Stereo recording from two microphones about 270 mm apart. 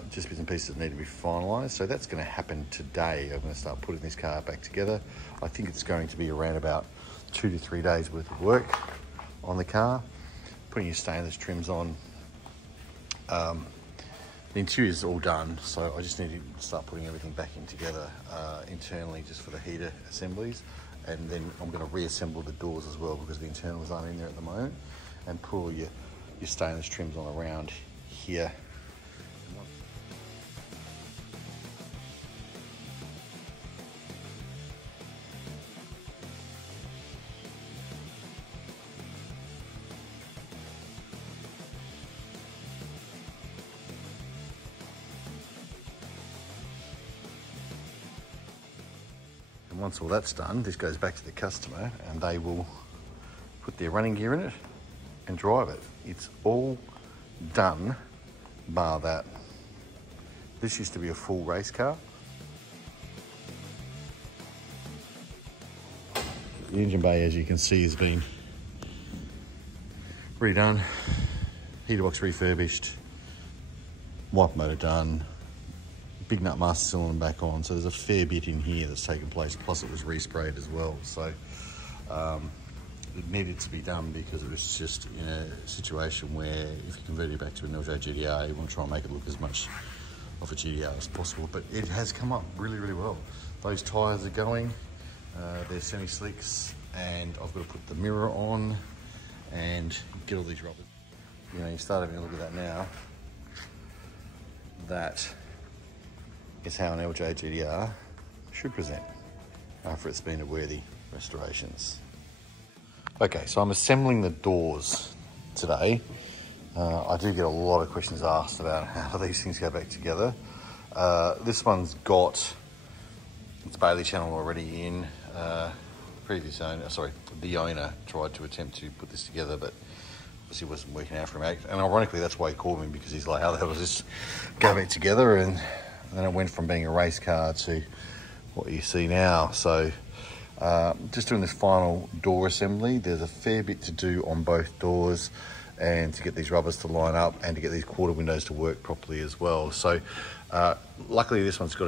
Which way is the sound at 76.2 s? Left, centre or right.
Centre.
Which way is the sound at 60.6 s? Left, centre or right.
Centre.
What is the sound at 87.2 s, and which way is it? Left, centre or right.
Speech, centre.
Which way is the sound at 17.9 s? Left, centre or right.
Centre.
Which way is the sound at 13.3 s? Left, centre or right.
Centre.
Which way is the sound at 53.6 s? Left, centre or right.
Centre.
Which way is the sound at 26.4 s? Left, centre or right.
Centre.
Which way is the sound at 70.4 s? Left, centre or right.
Centre.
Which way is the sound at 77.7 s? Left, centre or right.
Centre.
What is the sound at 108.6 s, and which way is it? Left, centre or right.
A man's voice, centre.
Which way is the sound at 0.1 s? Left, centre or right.
Centre.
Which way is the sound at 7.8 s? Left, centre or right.
Centre.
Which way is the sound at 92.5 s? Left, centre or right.
Centre.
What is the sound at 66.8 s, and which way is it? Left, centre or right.
Speech, right.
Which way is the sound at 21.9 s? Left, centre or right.
Centre.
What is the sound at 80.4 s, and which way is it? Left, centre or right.
Speech, centre.